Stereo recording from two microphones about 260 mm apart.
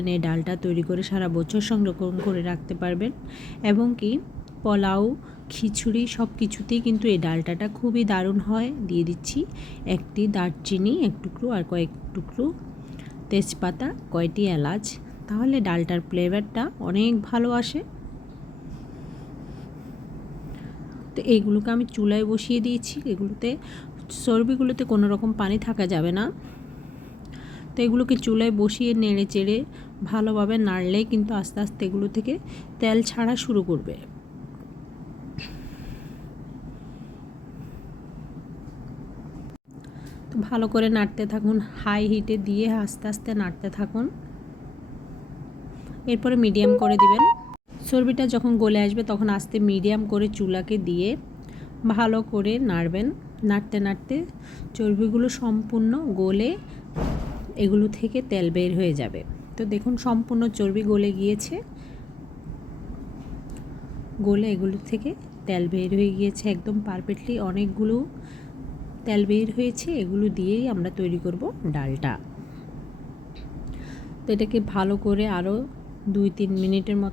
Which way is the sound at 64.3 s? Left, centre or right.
Centre.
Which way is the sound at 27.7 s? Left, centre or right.
Centre.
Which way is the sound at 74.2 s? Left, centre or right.
Centre.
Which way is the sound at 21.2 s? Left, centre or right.
Centre.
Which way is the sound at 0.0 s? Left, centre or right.
Centre.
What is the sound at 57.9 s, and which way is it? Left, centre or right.
Speech, centre.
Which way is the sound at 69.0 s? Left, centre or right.
Centre.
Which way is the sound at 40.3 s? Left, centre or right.
Centre.